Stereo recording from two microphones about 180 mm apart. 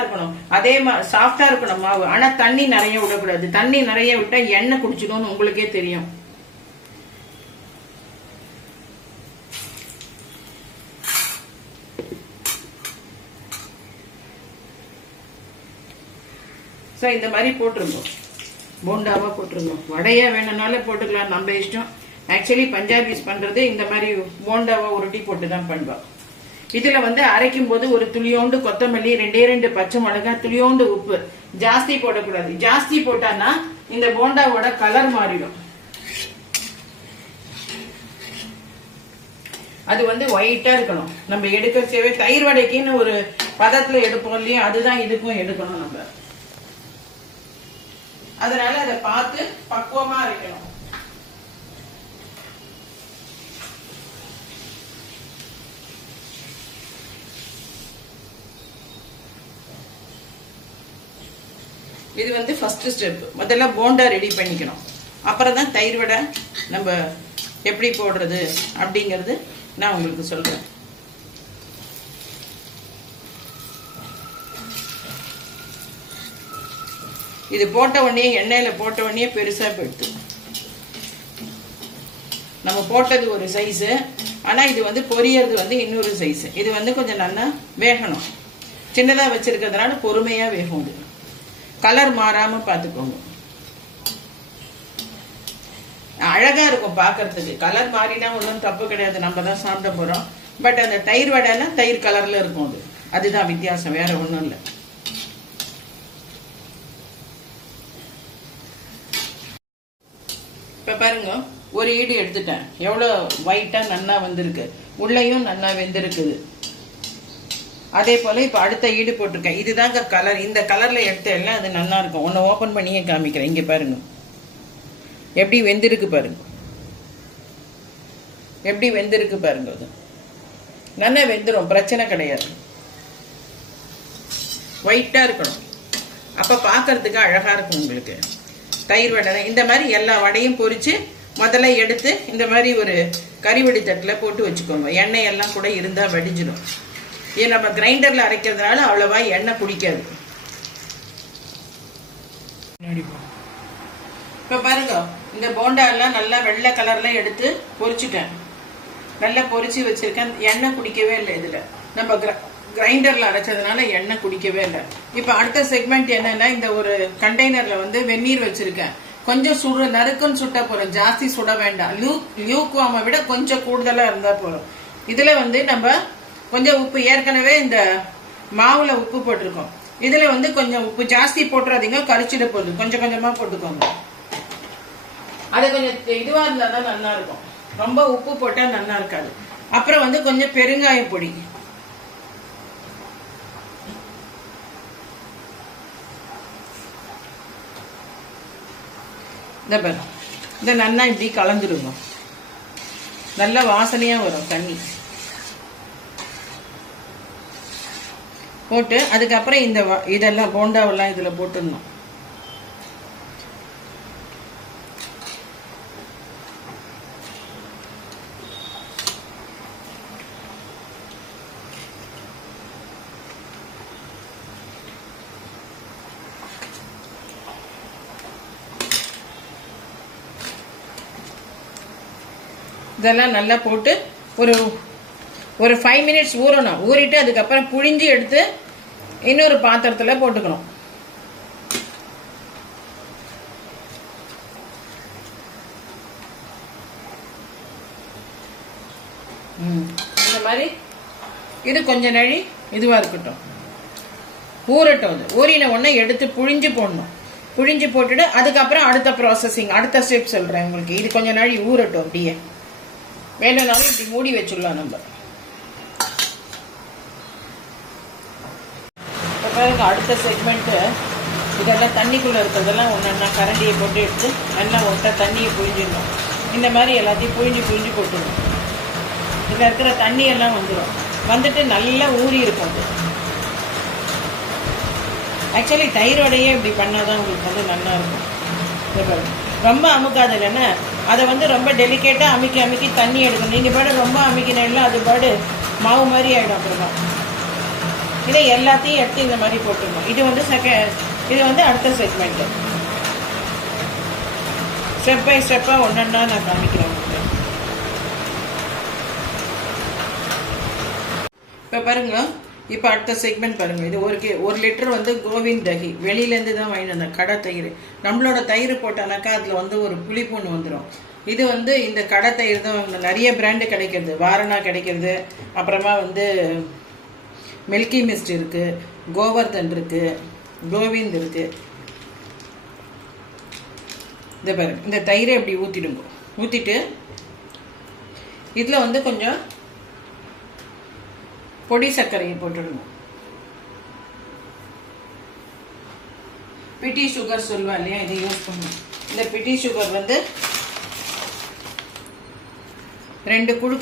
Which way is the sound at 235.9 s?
60° left (ahead or behind).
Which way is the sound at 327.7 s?
55° left (ahead or behind).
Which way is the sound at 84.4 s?
50° left (ahead or behind).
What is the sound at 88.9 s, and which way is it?
A woman's voice, 50° left (ahead or behind).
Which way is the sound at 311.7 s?
60° left (ahead or behind).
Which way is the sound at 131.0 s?
45° left (ahead or behind).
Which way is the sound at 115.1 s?
50° left (ahead or behind).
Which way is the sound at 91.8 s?
55° left (ahead or behind).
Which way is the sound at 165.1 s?
50° left (ahead or behind).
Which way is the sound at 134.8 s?
60° left (ahead or behind).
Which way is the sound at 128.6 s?
55° left (ahead or behind).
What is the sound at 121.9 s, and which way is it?
Speech, 50° left (ahead or behind).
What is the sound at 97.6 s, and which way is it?
Speech, 40° left (ahead or behind).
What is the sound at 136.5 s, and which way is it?
A woman's voice, 70° left (ahead or behind).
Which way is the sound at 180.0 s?
55° left (ahead or behind).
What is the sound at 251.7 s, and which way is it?
Speech, 60° left (ahead or behind).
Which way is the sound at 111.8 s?
20° left (ahead or behind).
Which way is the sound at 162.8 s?
55° left (ahead or behind).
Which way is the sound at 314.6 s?
55° left (ahead or behind).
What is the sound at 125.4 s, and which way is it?
Speech, 65° left (ahead or behind).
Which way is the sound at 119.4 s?
60° left (ahead or behind).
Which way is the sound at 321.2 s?
55° left (ahead or behind).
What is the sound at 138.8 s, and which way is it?
Speech, 60° left (ahead or behind).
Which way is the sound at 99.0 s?
55° left (ahead or behind).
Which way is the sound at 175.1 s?
55° left (ahead or behind).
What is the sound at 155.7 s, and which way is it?
Speech, 50° left (ahead or behind).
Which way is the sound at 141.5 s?
60° left (ahead or behind).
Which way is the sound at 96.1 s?
55° left (ahead or behind).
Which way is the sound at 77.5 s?
55° left (ahead or behind).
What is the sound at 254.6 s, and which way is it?
Speech, 60° left (ahead or behind).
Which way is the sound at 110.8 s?
45° left (ahead or behind).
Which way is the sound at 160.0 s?
50° left (ahead or behind).